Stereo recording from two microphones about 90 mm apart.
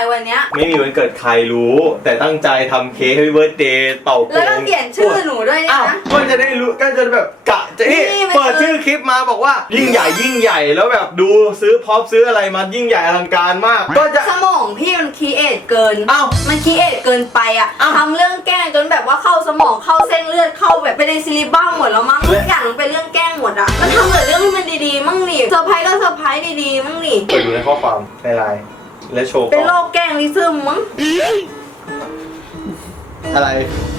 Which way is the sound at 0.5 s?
Centre (ahead or behind).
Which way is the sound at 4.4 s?
20° left (ahead or behind).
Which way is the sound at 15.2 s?
20° left (ahead or behind).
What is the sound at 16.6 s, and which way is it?
Speech, 35° left (ahead or behind).